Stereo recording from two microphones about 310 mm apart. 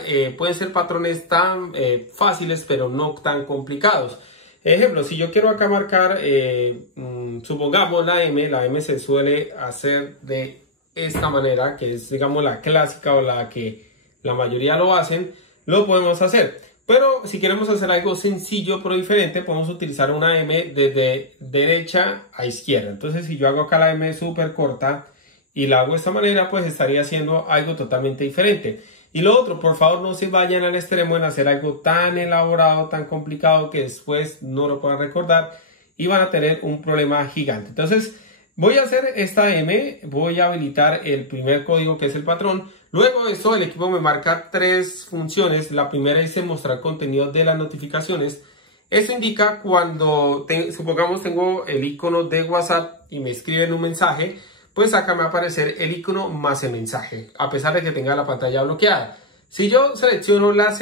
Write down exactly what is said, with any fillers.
Eh, pueden ser patrones tan eh, fáciles pero no tan complicados. Ejemplo, si yo quiero acá marcar, eh, mmm, supongamos la M, la M se suele hacer de esta manera, que es digamos la clásica o la que la mayoría lo hacen, lo podemos hacer. Pero si queremos hacer algo sencillo pero diferente, podemos utilizar una M desde derecha a izquierda. Entonces si yo hago acá la M súper corta y la hago de esta manera, pues estaría haciendo algo totalmente diferente. Y lo otro, por favor no se vayan al extremo en hacer algo tan elaborado, tan complicado que después no lo puedan recordar y van a tener un problema gigante. Entonces voy a hacer esta M, voy a habilitar el primer código que es el patrón. Luego de esto el equipo me marca tres funciones. La primera dice mostrar contenido de las notificaciones. Eso indica cuando, te, supongamos tengo el icono de WhatsApp y me escriben un mensaje, pues acá me va a aparecer el icono más el mensaje, a pesar de que tenga la pantalla bloqueada. Si yo selecciono la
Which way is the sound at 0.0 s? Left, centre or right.
Centre.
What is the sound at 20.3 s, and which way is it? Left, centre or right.
Speech, centre.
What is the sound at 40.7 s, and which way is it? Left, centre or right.
Speech, left.